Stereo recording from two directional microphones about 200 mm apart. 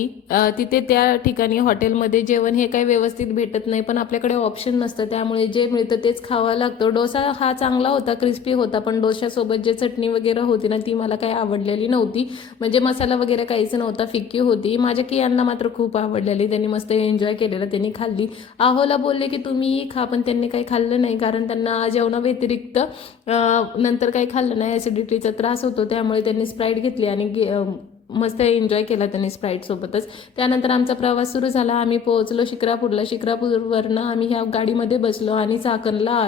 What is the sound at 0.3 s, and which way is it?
A woman's voice, 45° left (ahead or behind).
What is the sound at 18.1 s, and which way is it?
A woman's voice, 25° left (ahead or behind).